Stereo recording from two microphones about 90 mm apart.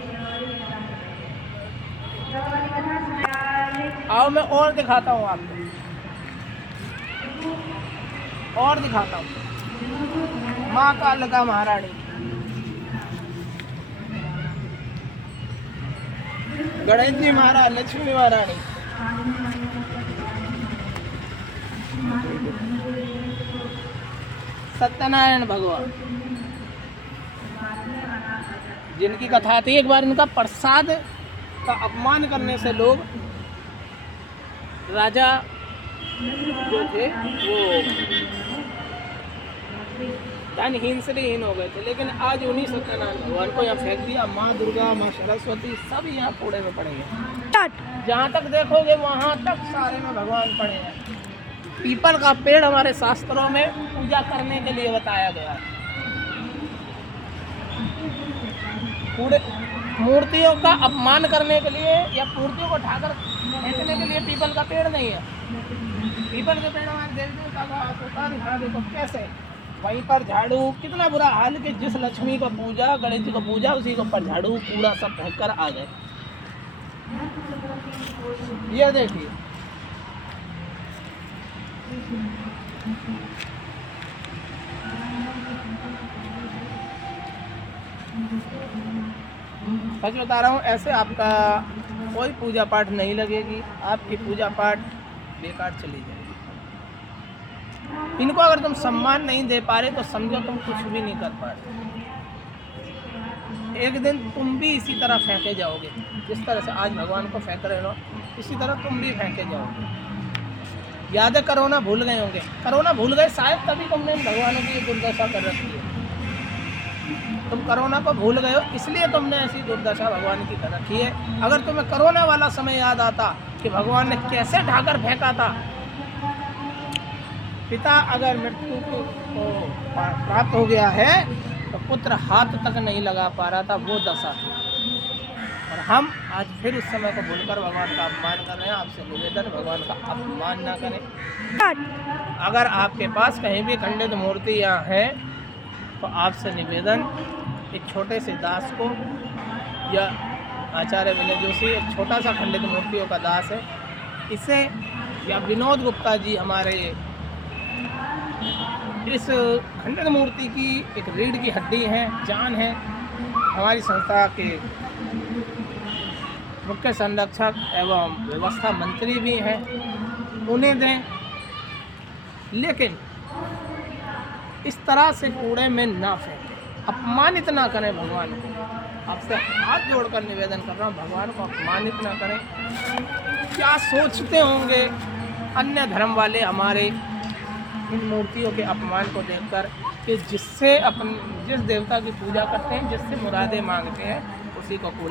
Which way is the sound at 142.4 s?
25° right (ahead or behind).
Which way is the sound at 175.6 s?
55° right (ahead or behind).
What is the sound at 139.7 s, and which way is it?
Speech, 35° right (ahead or behind).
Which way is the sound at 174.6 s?
40° right (ahead or behind).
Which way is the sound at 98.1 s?
30° right (ahead or behind).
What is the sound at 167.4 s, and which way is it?
A man's voice, 30° right (ahead or behind).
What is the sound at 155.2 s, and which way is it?
A man's voice, 35° right (ahead or behind).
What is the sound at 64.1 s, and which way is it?
A woman's voice, 30° right (ahead or behind).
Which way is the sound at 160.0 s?
50° right (ahead or behind).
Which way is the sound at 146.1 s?
30° right (ahead or behind).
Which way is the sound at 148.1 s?
35° right (ahead or behind).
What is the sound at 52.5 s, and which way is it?
A woman's voice, 30° right (ahead or behind).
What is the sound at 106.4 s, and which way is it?
A man's voice, 30° right (ahead or behind).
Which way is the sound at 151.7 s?
40° right (ahead or behind).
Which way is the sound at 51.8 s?
40° right (ahead or behind).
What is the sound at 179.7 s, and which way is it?
Speech, 40° right (ahead or behind).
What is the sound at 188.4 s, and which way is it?
Speech, 25° right (ahead or behind).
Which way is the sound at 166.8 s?
40° right (ahead or behind).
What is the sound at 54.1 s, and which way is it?
Speech, 20° right (ahead or behind).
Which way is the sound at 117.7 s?
35° right (ahead or behind).